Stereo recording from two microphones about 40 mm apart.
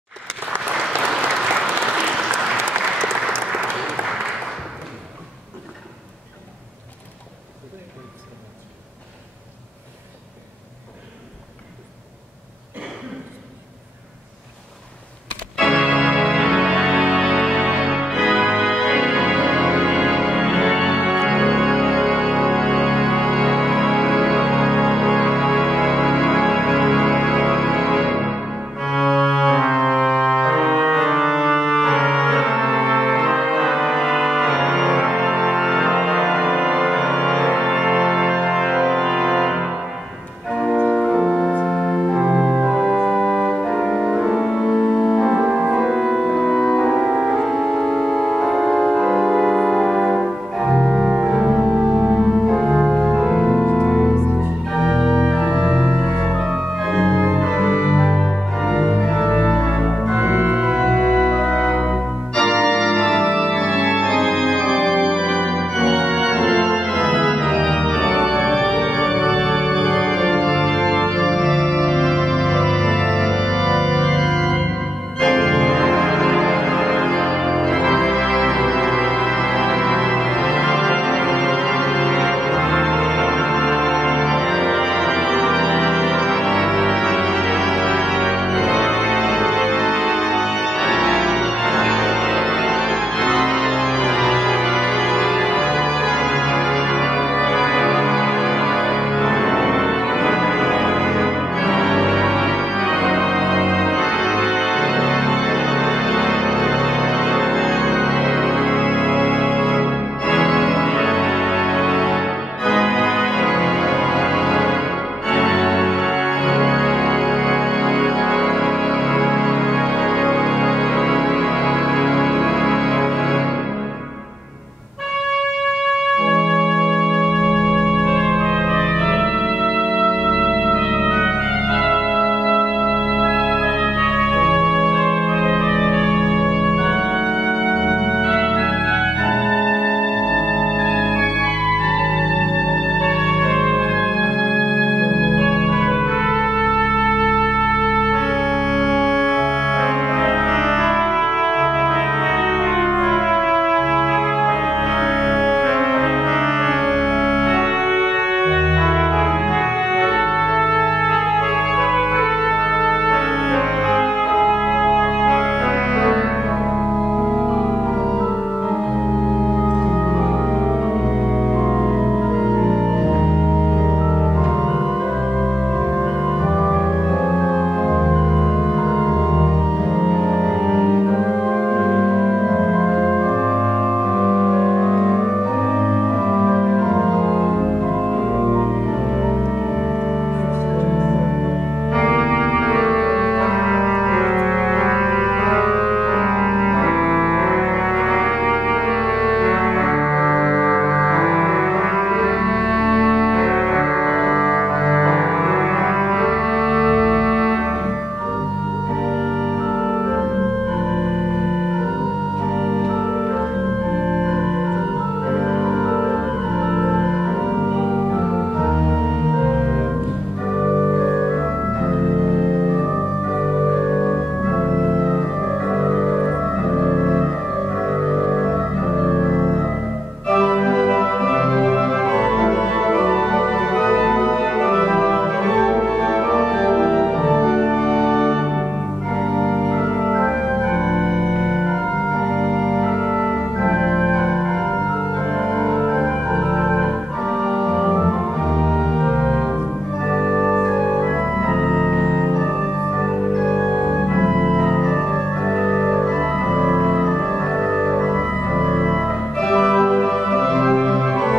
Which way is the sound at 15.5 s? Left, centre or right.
Centre.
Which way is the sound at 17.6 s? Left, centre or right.
Centre.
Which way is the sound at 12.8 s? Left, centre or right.
Centre.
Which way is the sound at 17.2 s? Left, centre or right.
Centre.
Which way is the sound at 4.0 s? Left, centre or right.
Centre.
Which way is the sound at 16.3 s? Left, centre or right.
Centre.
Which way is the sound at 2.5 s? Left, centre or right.
Right.